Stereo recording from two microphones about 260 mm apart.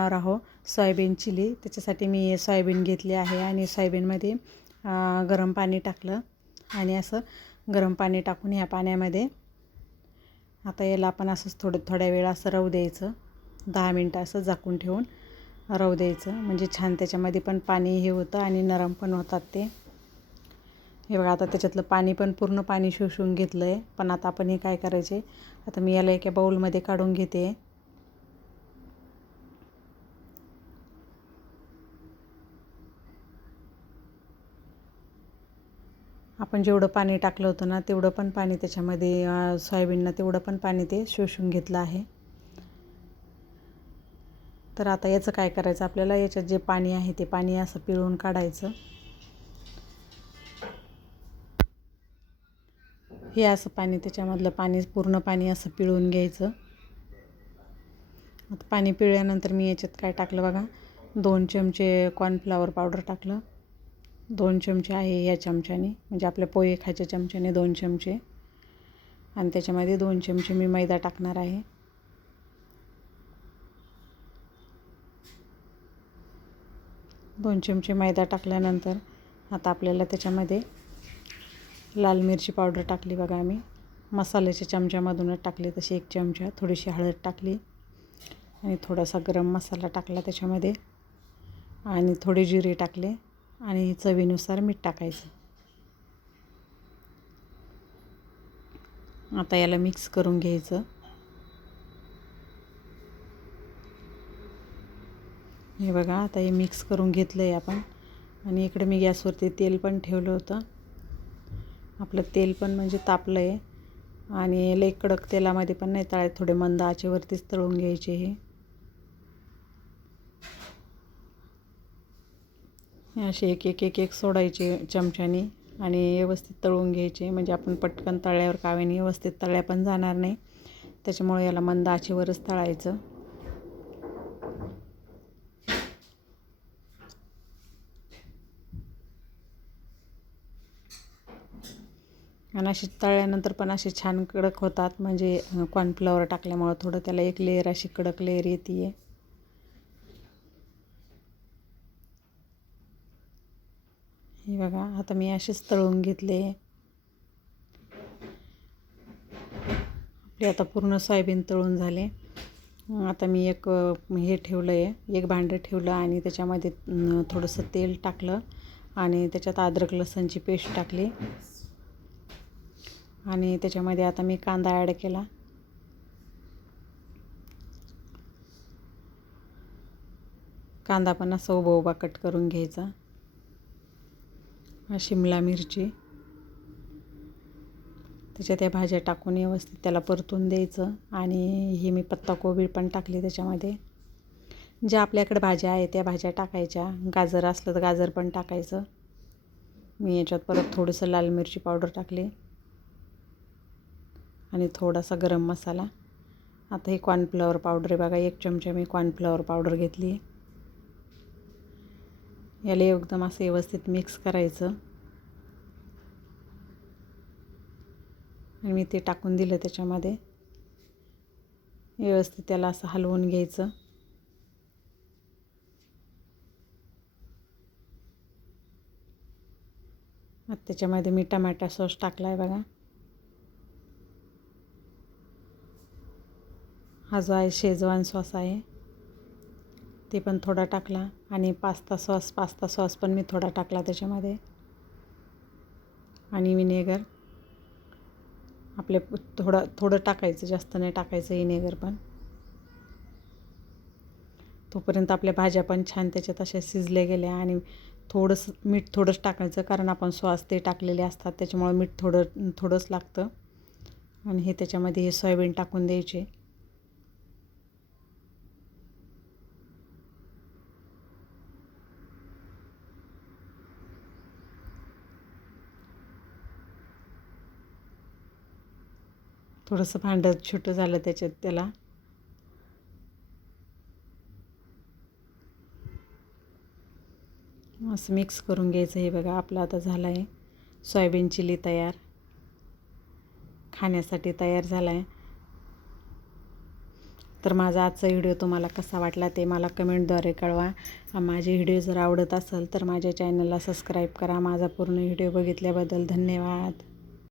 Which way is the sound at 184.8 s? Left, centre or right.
Centre.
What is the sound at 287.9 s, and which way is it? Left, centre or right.
Speech, centre.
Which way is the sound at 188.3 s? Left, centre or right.
Centre.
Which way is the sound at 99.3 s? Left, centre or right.
Centre.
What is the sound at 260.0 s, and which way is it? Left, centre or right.
Speech, centre.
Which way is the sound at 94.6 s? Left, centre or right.
Centre.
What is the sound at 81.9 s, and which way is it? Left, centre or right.
A woman's voice, centre.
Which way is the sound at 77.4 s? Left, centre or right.
Centre.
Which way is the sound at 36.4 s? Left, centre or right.
Centre.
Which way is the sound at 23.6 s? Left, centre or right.
Centre.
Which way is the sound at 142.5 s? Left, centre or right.
Centre.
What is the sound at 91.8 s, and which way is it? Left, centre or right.
A woman's voice, centre.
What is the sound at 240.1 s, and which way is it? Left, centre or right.
A woman's voice, centre.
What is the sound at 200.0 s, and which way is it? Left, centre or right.
A woman's voice, centre.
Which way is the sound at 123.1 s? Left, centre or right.
Centre.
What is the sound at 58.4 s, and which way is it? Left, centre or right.
Speech, centre.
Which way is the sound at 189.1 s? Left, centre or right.
Centre.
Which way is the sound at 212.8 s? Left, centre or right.
Centre.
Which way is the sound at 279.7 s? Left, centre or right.
Centre.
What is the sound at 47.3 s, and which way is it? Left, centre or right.
Speech, centre.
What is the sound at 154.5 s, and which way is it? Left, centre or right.
Speech, centre.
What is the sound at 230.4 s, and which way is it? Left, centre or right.
A woman's voice, centre.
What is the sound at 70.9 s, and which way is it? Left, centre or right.
Speech, centre.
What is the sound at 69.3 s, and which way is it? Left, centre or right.
Speech, centre.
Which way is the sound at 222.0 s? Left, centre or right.
Centre.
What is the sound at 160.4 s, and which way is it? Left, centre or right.
Speech, left.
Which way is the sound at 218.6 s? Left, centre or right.
Centre.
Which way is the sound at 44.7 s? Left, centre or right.
Centre.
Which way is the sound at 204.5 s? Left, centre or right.
Centre.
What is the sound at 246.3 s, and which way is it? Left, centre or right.
Speech, centre.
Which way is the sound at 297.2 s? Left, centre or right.
Centre.